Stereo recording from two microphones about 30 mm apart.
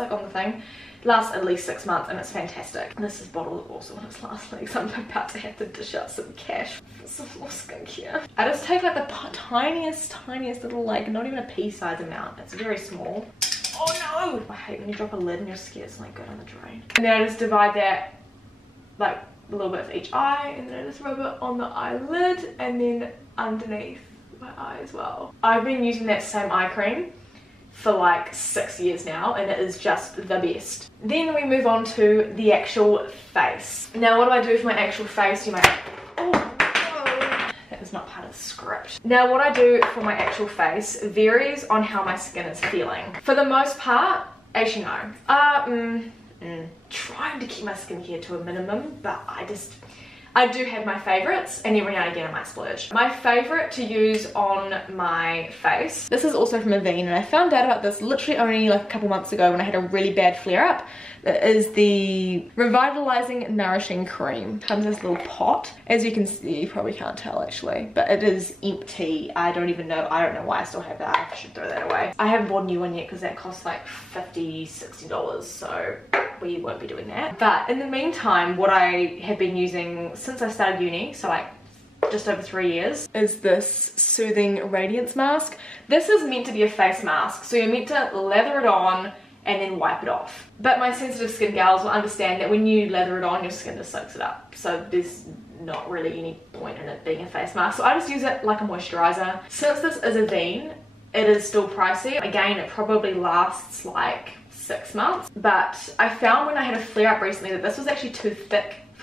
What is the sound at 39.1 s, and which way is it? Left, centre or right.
A woman's voice, centre.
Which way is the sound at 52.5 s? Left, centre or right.
Centre.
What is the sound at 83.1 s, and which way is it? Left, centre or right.
Speech, left.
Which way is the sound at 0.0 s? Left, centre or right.
Centre.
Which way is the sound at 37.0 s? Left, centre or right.
Centre.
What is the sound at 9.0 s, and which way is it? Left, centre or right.
A woman's voice, left.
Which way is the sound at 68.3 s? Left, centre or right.
Left.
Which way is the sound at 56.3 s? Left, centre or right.
Left.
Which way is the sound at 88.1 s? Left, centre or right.
Centre.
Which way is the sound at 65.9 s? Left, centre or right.
Left.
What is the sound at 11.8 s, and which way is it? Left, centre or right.
Speech, centre.